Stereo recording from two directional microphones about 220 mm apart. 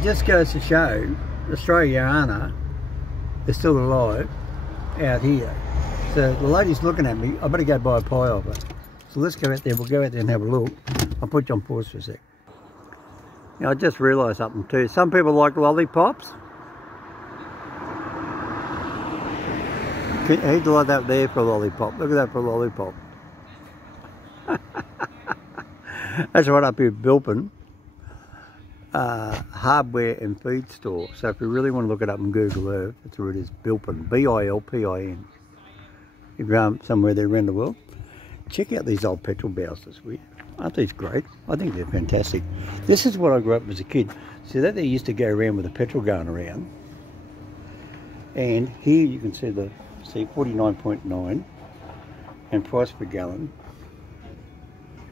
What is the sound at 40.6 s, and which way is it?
Speech, 5° right (ahead or behind).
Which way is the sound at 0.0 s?
10° left (ahead or behind).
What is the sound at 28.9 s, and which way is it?
Speech, 15° left (ahead or behind).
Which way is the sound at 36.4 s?
10° left (ahead or behind).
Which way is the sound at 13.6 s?
10° left (ahead or behind).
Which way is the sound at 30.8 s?
Centre (ahead or behind).